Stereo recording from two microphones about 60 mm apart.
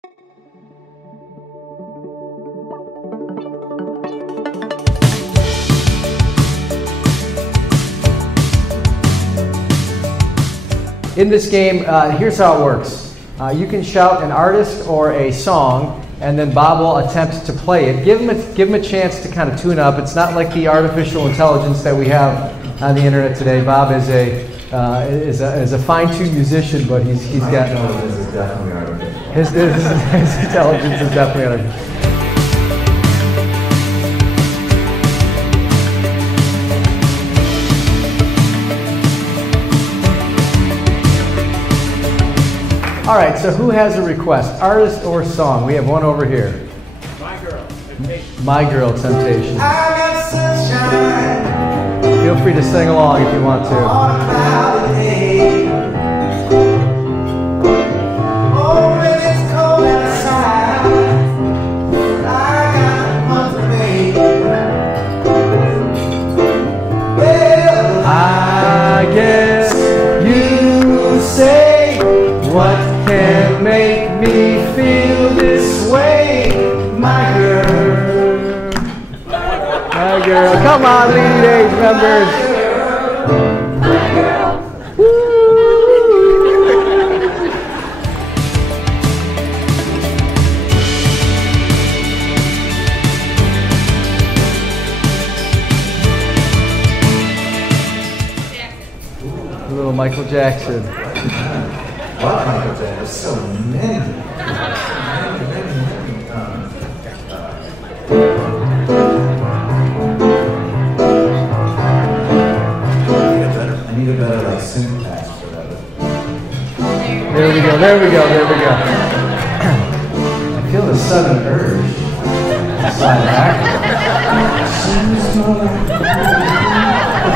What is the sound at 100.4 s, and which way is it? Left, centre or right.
A man's voice, centre.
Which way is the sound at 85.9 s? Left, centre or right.
Centre.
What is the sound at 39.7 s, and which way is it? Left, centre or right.
Music, centre.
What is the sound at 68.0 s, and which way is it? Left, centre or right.
Music, centre.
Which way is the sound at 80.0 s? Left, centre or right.
Centre.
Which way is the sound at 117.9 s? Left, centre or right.
Centre.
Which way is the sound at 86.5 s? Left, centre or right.
Centre.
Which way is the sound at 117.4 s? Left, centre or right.
Centre.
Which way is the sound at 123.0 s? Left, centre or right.
Centre.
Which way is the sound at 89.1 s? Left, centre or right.
Centre.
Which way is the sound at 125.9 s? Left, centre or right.
Centre.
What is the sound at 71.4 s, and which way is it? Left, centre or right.
Music, centre.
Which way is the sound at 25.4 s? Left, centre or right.
Centre.